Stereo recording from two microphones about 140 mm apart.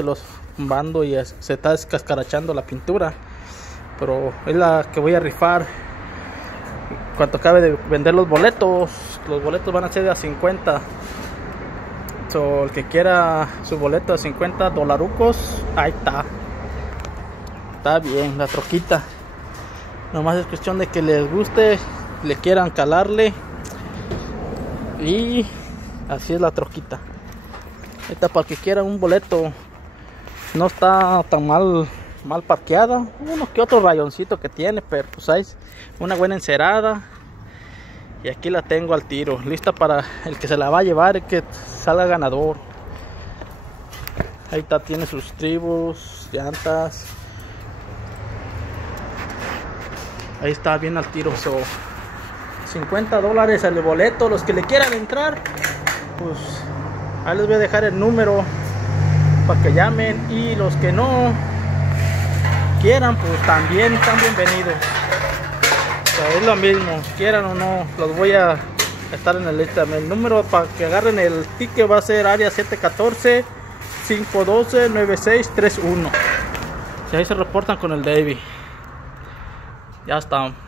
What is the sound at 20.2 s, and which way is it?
Speech, centre (ahead or behind).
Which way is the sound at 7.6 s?
10° left (ahead or behind).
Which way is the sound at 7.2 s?
15° right (ahead or behind).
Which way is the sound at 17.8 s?
5° left (ahead or behind).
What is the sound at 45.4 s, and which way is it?
Speech, 30° left (ahead or behind).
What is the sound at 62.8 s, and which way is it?
Speech, centre (ahead or behind).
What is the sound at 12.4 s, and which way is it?
Speech, 10° right (ahead or behind).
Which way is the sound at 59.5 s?
5° left (ahead or behind).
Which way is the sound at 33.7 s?
40° left (ahead or behind).